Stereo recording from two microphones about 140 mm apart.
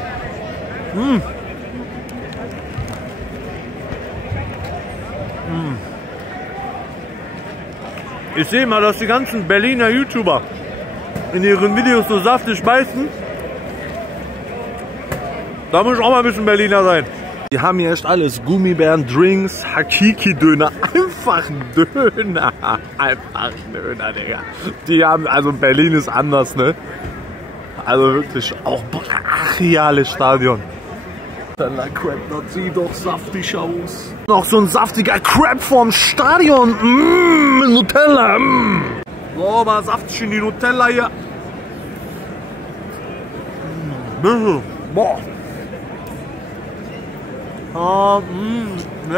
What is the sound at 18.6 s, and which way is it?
A man's voice, 15° right (ahead or behind).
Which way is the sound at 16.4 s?
15° right (ahead or behind).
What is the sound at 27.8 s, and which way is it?
A man's voice, 30° right (ahead or behind).